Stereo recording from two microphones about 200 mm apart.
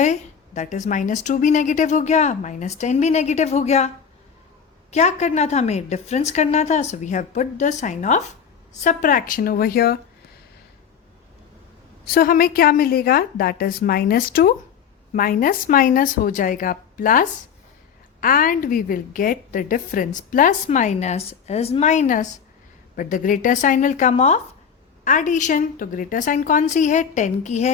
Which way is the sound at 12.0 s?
50° left (ahead or behind).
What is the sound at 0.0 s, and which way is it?
A woman's voice, 35° left (ahead or behind).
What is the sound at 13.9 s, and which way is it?
A woman's voice, 50° left (ahead or behind).